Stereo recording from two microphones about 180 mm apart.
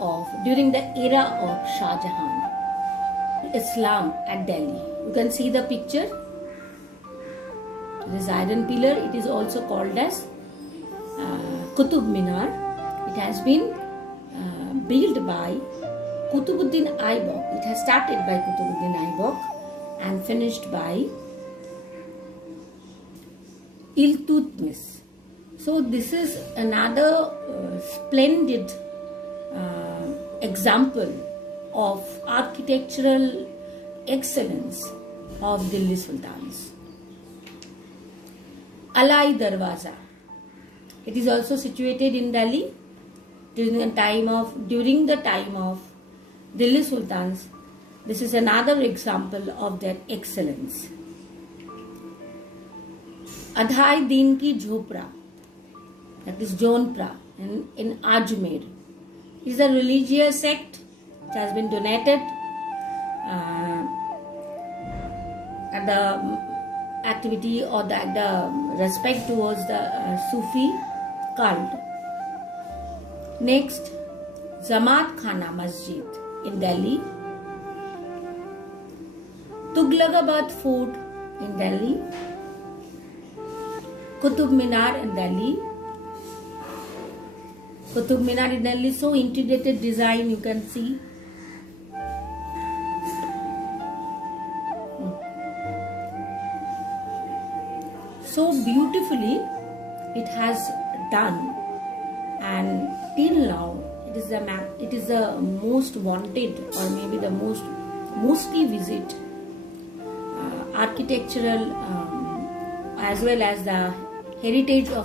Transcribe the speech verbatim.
of during the era of Shah Jahan, Islam at Delhi. You can see the picture. This iron pillar, it is also called as uh, Qutub Minar. It has been uh, built by Qutbuddin Aibak. It has started by Qutbuddin Aibak and finished by Iltutmish. So this is another uh, splendid uh, example of architectural excellence of Delhi Sultans. Alai Darwaza. It is also situated in Delhi during the time of during the time of Delhi Sultans. This is another example of their excellence. Adhai Din Ki Jhopra, that is Jonpra in, in Ajmer. It is a religious sect which has been donated uh, at the activity or the, the respect towards the uh, Sufi cult. Next, Zamat Khana Masjid in Delhi. Tughlaqabad Fort in Delhi. Qutub Minar in Delhi. Qutub Minar in Delhi, so integrated design you can see. So beautifully it has done, and till now it is the it is the most wanted or maybe the most mostly visit uh, architectural um, as well as the heritage of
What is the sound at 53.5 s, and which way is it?
Speech, 40° right (ahead or behind).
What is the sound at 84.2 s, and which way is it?
A woman's voice, 40° right (ahead or behind).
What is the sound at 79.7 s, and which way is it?
A woman's voice, 40° right (ahead or behind).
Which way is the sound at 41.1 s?
40° right (ahead or behind).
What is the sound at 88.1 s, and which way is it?
A woman's voice, 40° right (ahead or behind).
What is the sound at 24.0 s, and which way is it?
A woman's voice, 50° right (ahead or behind).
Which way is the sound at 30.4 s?
40° right (ahead or behind).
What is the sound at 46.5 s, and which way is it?
Speech, 40° right (ahead or behind).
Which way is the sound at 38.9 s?
40° right (ahead or behind).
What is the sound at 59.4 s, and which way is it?
Speech, 40° right (ahead or behind).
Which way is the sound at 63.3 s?
40° right (ahead or behind).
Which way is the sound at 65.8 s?
40° right (ahead or behind).